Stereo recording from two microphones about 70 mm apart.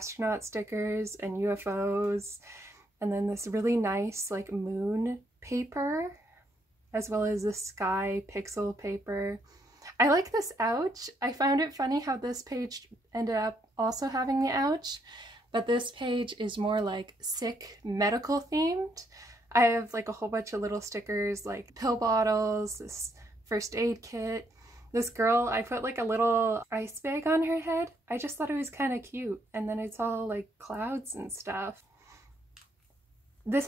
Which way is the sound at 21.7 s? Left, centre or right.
Right.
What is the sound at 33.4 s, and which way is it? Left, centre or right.
A woman's voice, right.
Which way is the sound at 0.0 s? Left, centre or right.
Right.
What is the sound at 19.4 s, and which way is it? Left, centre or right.
A woman's voice, right.